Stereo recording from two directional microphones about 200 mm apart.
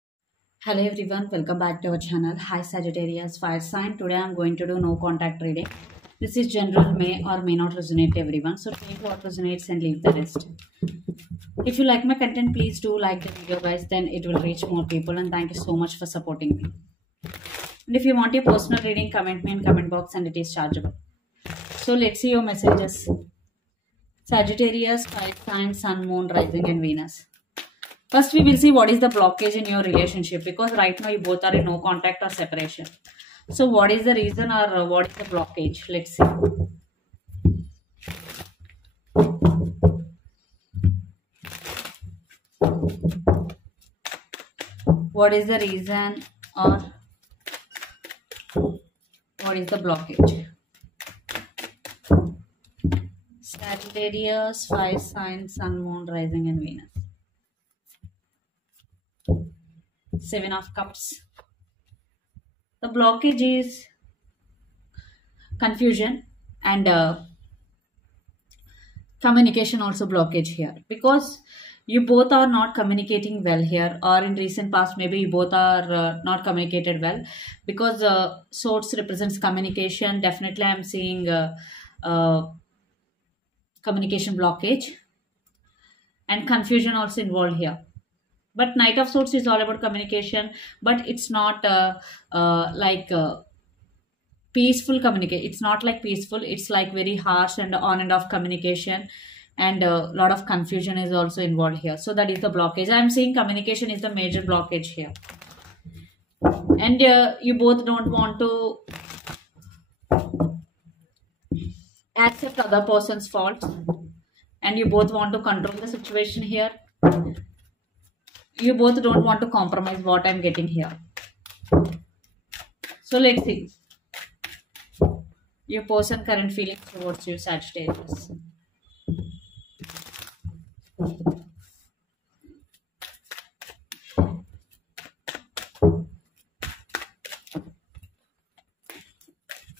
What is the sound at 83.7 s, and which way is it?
A woman's voice, 25° left (ahead or behind).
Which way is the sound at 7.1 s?
25° left (ahead or behind).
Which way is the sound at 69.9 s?
20° left (ahead or behind).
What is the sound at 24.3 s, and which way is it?
A woman's voice, 25° left (ahead or behind).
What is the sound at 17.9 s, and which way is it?
Speech, 25° left (ahead or behind).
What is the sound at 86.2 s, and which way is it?
A woman's voice, 25° left (ahead or behind).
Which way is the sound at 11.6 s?
25° left (ahead or behind).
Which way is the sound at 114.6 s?
25° left (ahead or behind).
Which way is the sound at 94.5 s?
25° left (ahead or behind).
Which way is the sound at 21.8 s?
25° left (ahead or behind).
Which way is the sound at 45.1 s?
25° left (ahead or behind).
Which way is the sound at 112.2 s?
25° left (ahead or behind).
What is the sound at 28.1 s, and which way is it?
A woman's voice, 25° left (ahead or behind).